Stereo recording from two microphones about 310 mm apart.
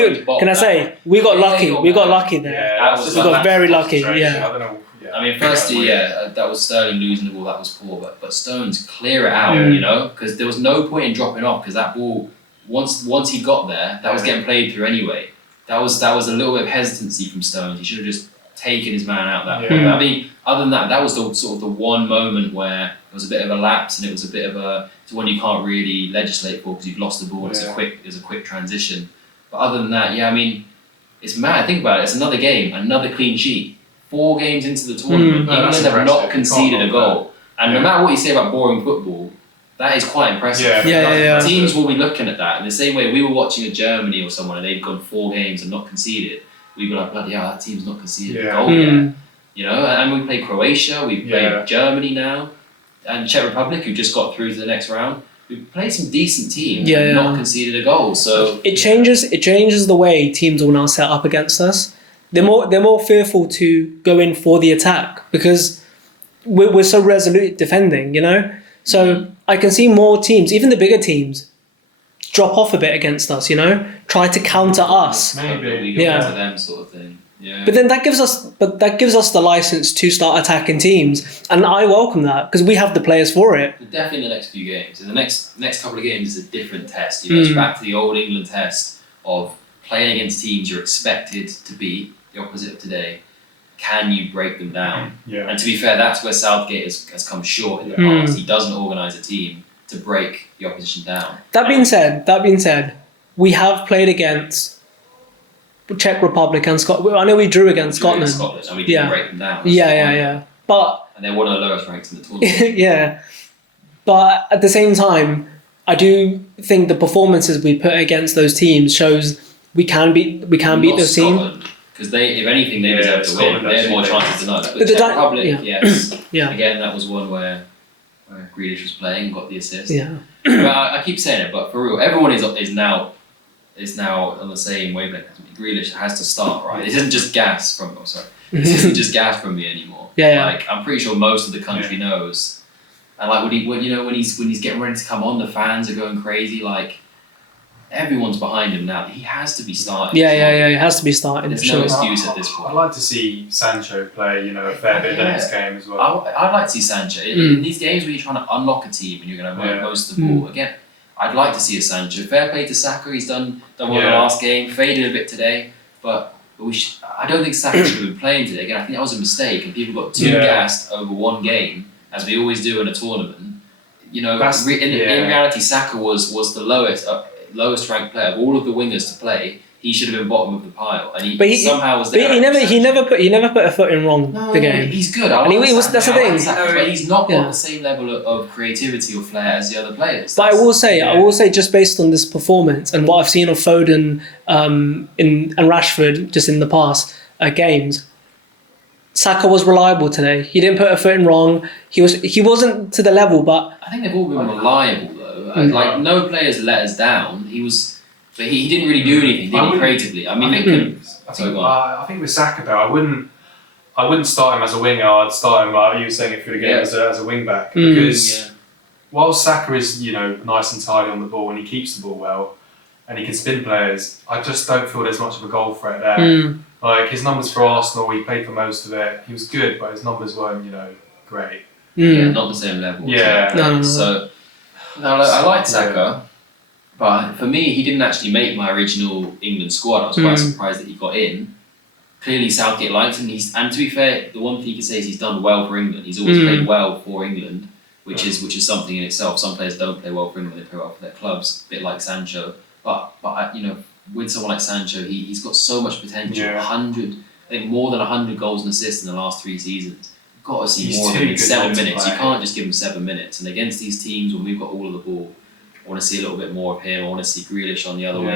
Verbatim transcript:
Can I say we got lucky? We got lucky there. Yeah, we got very lucky. Yeah. I don't know. Yeah. I mean, firstly, yeah, that was Sterling losing the ball. That was poor, but but Stones clear it out. Mm. You know, because there was no point in dropping off because that ball once once he got there, that was getting played through anyway. That was that was a little bit of hesitancy from Stones. He should have just taken his man out that yeah. point. I mean, other than that, that was the sort of the one moment where it was a bit of a lapse and it was a bit of a it's one you can't really legislate for because you've lost the ball. Yeah. It's a quick it's a quick transition. But other than that, yeah, I mean, it's mad. Think about it. It's another game, another clean sheet. Four games into the tournament, mm, England have not conceded a goal. And yeah. no matter what you say about boring football, that is quite impressive. Yeah, yeah, yeah, yeah. Teams will be looking at that in the same way we were watching a Germany or someone and they'd gone four games and not conceded. We'd be like, bloody hell, that team's not conceded yeah. a goal mm. yet. You know, and we play Croatia, we play yeah. Germany now, and Czech Republic, who just got through to the next round. We played some decent teams yeah, and yeah. not conceded a goal. So it changes. It changes the way teams will now set up against us. They're more. They're more fearful to go in for the attack because we're, we're so resolute defending. You know, so mm. I can see more teams, even the bigger teams, drop off a bit against us. You know, try to counter us. Maybe we go yeah. into them sort of thing. Yeah. But then that gives us, but that gives us the license to start attacking teams, and I welcome that because we have the players for it. But definitely in the next few games. In the next next couple of games is a different test. You know, mm. it's back to the old England test of playing against teams you're expected to beat, the opposite of today. Can you break them down? Yeah. And to be fair, that's where Southgate has, has come short in the mm. past. He doesn't organise a team to break the opposition down. That being said, that being said, we have played against Czech Republic and Scotland. I know we drew against we drew Scotland. Scotland and we didn't yeah. break them down. That's yeah, yeah, yeah. But and they're one of the lowest ranks in the tournament. yeah. But at the same time, I do think the performances we put against those teams shows we can beat we can beat those teams. Because they, if anything, they deserve yeah, to win. They had more chances than us. But, but the Czech Republic, yeah. yes. yeah. Again, that was one where, where Grealish was playing and got the assist. Yeah. But I, I keep saying it, but for real, everyone is is now is now on the same wavelength. Grealish has to start, right? It isn't just gas from. Oh, sorry. This isn't just gas from me anymore. Yeah, yeah. Like I'm pretty sure most of the country yeah. knows. And like when he, when you know, when he's when he's getting ready to come on, the fans are going crazy. Like everyone's behind him now. He has to be starting. Yeah, yeah, yeah. He has to be starting. There's no excuse at this point. I'd like to see Sancho play, you know, a fair bit yeah. the next game as well. I, I'd like to see Sancho mm. in these games where you're trying to unlock a team and you're going to yeah. most of the ball mm. again. I'd like to see a Sancho. Fair play to Saka. He's done done well yeah. in the last game. Faded a bit today, but, but we should, I don't think Saka should have been playing today. Again, I think that was a mistake, and people got too yeah. gassed over one game, as we always do in a tournament. You know, in, yeah. in reality, Saka was was the lowest uh, lowest ranked player of all of the wingers to play. He should have been bottom of the pile, and he, but he somehow was there. But he never, he never put, he never put a foot in wrong no, the game. He's good. I and like he was, that's the thing. Like but he's not got yeah. the same level of, of creativity or flair as the other players. But that's, I will say, yeah. I will say, just based on this performance and what I've seen of Foden um, in and Rashford just in the past uh, games, Saka was reliable today. He didn't put a foot in wrong. He was, he wasn't to the level, but I think they've all been reliable though. Mm-hmm. Like no players let us down. He was. But he, he didn't really do anything, did he, creatively? I mean, I think, could, I, think, uh, I think with Saka though, I wouldn't, I wouldn't start him as a winger. I'd start him like you were saying it through the game yeah. as a as a wing back mm, because yeah. while Saka is you know nice and tidy on the ball and he keeps the ball well and he can spin players, I just don't feel there's much of a goal threat there. Mm. Like his numbers for Arsenal, he played for most of it. He was good, but his numbers weren't you know great. Mm. Yeah, not the same level. Yeah. No, no, no. So, no, I like Saka. Yeah. But for me, he didn't actually make my original England squad. I was quite mm. surprised that he got in. Clearly, Southgate liked him. He's, and to be fair, the one thing you can say is he's done well for England. He's always mm. played well for England, which is which is something in itself. Some players don't play well for England; they play well for their clubs. A bit like Sancho. But but you know, with someone like Sancho, he he's got so much potential. Yeah. Hundred, I think more than a hundred goals and assists in the last three seasons. You've got to see he's more of him in seven minutes. You can't just give him seven minutes. And against these teams, when we've got all of the ball, I want to see a little bit more of him. I want to see Grealish on the other yeah.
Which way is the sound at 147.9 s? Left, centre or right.
Centre.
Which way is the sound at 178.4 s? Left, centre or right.
Right.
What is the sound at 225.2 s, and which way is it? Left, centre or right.
Speech, centre.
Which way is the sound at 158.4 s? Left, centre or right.
Right.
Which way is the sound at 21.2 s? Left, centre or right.
Right.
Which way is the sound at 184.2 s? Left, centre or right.
Centre.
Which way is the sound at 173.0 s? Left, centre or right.
Right.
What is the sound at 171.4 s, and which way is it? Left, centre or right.
Speech, centre.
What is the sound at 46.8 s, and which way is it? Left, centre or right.
Speech, centre.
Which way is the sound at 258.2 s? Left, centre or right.
Right.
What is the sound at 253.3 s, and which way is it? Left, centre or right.
Speech, centre.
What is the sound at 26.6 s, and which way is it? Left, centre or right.
Speech, right.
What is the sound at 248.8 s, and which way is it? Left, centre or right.
Speech, centre.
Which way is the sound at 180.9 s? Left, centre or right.
Centre.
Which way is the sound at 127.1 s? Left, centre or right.
Right.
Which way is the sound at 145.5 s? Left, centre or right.
Centre.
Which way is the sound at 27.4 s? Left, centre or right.
Centre.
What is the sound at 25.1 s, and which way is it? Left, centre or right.
Speech, right.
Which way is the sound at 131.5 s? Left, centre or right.
Centre.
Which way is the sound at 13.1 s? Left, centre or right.
Right.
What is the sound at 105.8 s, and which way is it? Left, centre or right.
Speech, centre.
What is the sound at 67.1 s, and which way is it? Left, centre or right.
Speech, centre.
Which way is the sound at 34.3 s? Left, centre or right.
Centre.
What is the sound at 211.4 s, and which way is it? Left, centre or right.
Speech, right.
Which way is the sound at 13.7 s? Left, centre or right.
Centre.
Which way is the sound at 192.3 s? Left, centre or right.
Right.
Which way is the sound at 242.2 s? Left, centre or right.
Centre.